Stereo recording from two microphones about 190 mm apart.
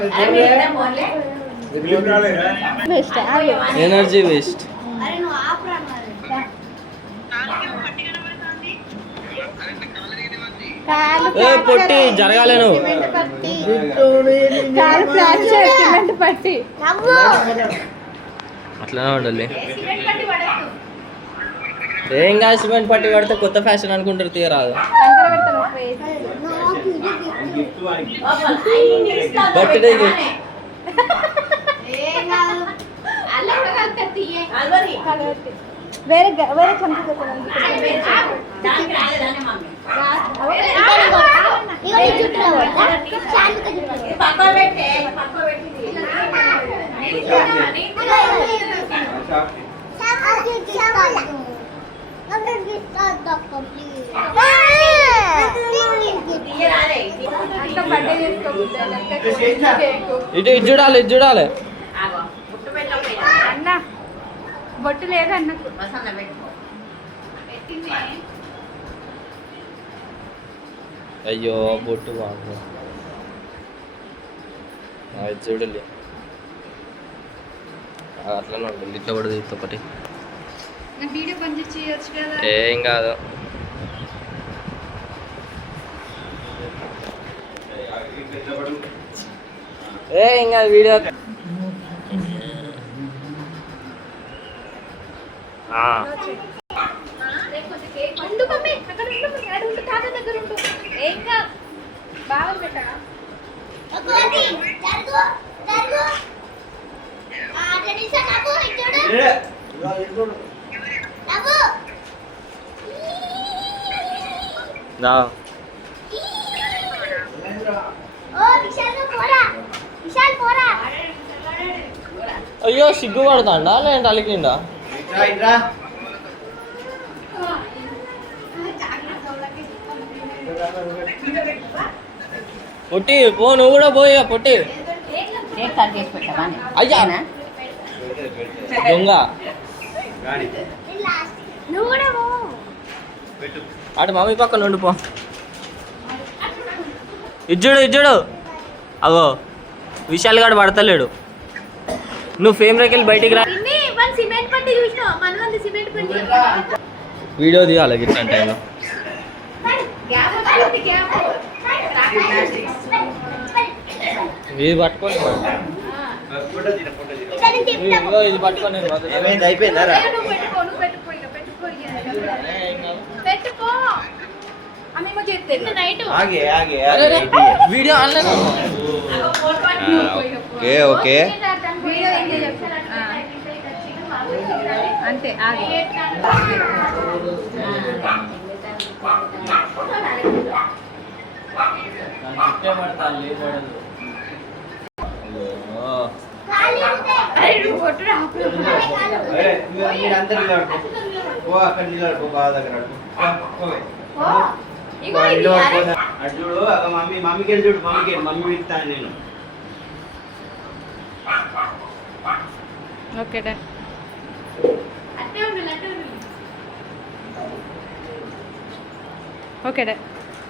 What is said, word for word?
Energy waste. పొట్టి జరగాలి నువ్వు అట్లనే ఉండాలి. ఏం కాదు, సిమెంట్ పట్టి పడితే కొత్త ఫ్యాషన్ అనుకుంటారు, తీయరాదు. బర్త్డే గిఫ్ట్ వేరే వేరే ఇటు ఇది చూడాలి, ఇది చూడాలి. అన్న బొట్టు లేదు అన్న. అయ్యో బొట్టు బాగు చూడాలి. అట్లనే ఉంటుంది, ఇట్లా పడదు ఇది ఒకటి. ఏం కాదు. ఏం కాదు వీడియో. అయ్యో సిగ్గుపడతాండా లేదంటే అలికిండా? పొట్టి పో, నువ్వు కూడా పోయా పొట్టి. అయ్యా దొంగ అటు మమ్మీ పక్కన ఉండిపో. ఇజ్జుడు ఇజ్జుడు అవో విశాల్ గాడు పడతలేడు. నువ్వు ఫేమ్ రేకెళ్ళి బయటికి రా. వీడియో తీయాలి గిట్లా టైంలో. ఇది పట్టుకోండి, ఇది పట్టుకోండి. అయిపోయిందా? వీడియో ఓకే ఓకే అంతే. చూడు మమ్మీ మమ్మీకి వెళ్ళి చూడు, మమ్మీకి మమ్మీ పిలుస్తాను నేను. Okay done. Okay done.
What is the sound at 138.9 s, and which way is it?
Speech, 30° right (ahead or behind).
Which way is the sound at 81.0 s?
60° right (ahead or behind).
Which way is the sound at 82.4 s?
Centre (ahead or behind).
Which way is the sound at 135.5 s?
10° right (ahead or behind).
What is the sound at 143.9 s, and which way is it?
Speech, 25° right (ahead or behind).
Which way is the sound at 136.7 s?
20° right (ahead or behind).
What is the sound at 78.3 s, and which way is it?
Speech, 15° right (ahead or behind).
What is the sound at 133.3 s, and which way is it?
Speech, 30° right (ahead or behind).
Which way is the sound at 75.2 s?
40° right (ahead or behind).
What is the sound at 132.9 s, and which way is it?
Speech, 20° right (ahead or behind).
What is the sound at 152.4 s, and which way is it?
A man's voice, 10° right (ahead or behind).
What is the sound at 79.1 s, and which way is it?
Speech, centre (ahead or behind).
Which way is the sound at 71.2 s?
35° right (ahead or behind).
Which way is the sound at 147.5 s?
Centre (ahead or behind).